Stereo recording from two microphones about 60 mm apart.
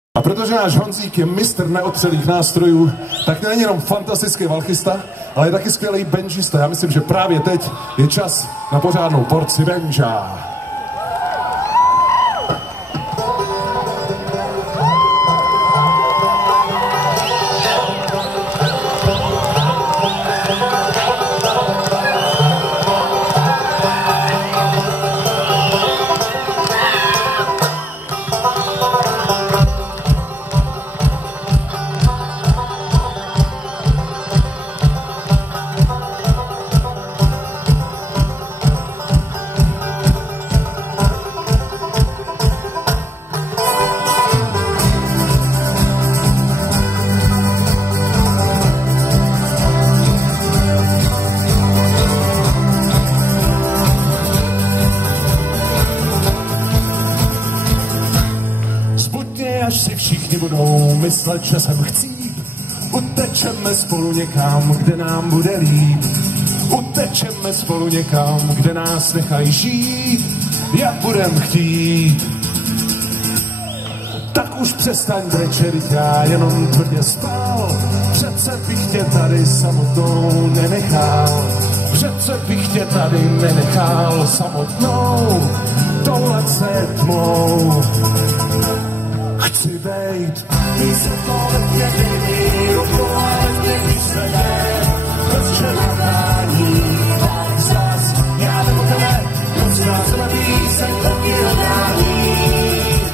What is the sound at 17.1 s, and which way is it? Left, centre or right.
Music, right.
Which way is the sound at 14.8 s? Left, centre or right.
Left.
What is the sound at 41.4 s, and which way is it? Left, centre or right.
Music, right.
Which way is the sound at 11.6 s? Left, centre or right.
Left.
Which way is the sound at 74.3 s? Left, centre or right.
Right.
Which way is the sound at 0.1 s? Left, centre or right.
Right.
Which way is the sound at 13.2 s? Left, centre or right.
Right.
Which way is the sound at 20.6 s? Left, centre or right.
Right.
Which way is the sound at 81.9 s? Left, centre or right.
Right.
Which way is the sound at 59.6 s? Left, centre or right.
Right.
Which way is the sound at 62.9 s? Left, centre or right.
Right.